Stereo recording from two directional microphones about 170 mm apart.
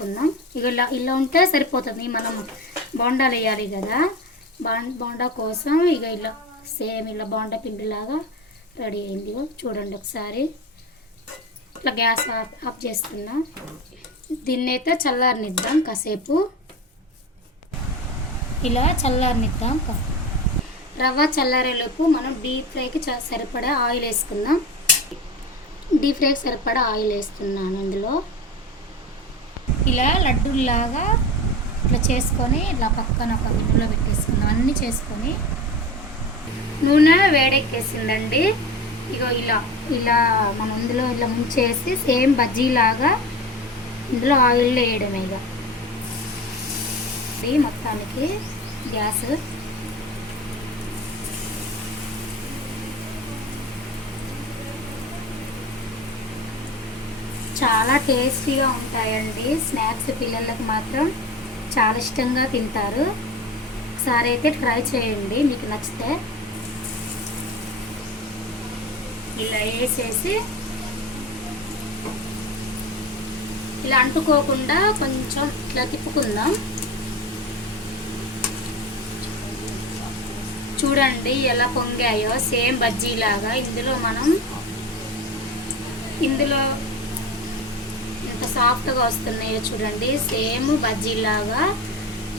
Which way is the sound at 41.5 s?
60° left (ahead or behind).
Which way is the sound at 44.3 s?
55° left (ahead or behind).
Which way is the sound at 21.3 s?
65° left (ahead or behind).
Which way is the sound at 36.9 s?
65° left (ahead or behind).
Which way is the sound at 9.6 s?
75° left (ahead or behind).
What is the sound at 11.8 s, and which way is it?
Speech, 65° left (ahead or behind).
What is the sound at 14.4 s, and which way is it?
Speech, 60° left (ahead or behind).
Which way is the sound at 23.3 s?
65° left (ahead or behind).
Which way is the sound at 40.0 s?
55° left (ahead or behind).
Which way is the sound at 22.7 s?
70° left (ahead or behind).